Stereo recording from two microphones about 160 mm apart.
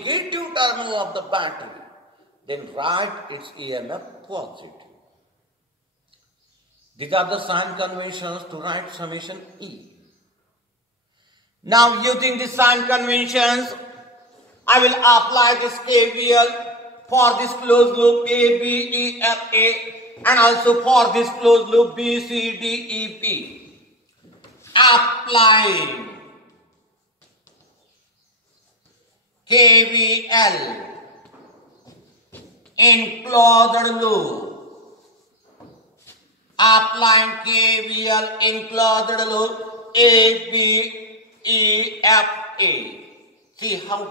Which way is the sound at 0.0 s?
30° right (ahead or behind).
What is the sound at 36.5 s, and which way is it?
A man's voice, 25° left (ahead or behind).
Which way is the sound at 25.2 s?
35° left (ahead or behind).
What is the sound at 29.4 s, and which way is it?
A man's voice, 25° left (ahead or behind).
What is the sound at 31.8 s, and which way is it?
A man's voice, 20° left (ahead or behind).